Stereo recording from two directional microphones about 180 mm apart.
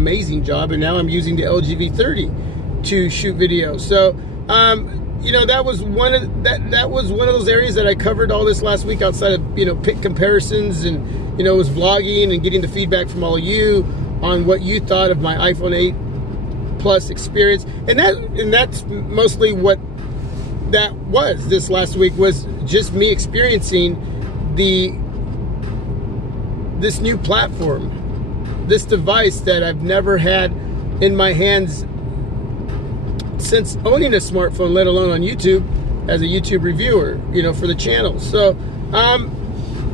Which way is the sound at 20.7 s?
25° right (ahead or behind).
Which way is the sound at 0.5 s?
25° right (ahead or behind).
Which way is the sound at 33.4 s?
25° right (ahead or behind).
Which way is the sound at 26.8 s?
25° right (ahead or behind).